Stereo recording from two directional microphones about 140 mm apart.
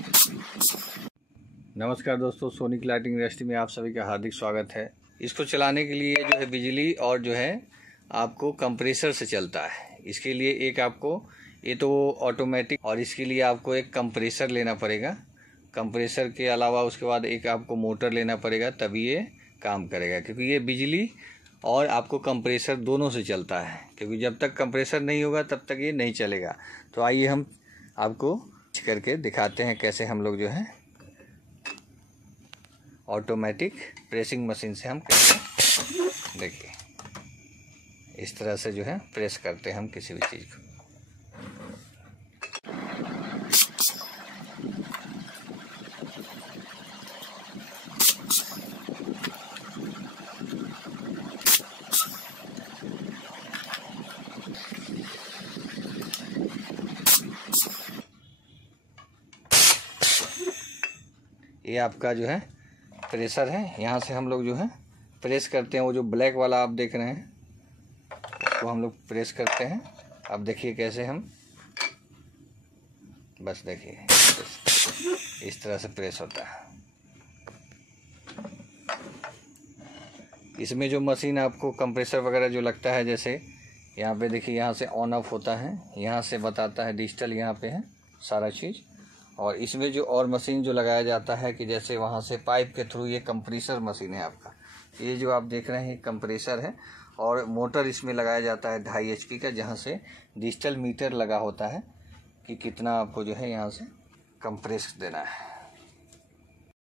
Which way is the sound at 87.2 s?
25° right (ahead or behind).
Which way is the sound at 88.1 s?
35° right (ahead or behind).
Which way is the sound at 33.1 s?
5° left (ahead or behind).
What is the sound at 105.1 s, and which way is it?
Speech, 10° right (ahead or behind).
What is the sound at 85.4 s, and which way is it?
Speech, 15° right (ahead or behind).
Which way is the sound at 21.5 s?
Centre (ahead or behind).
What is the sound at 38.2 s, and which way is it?
Speech, centre (ahead or behind).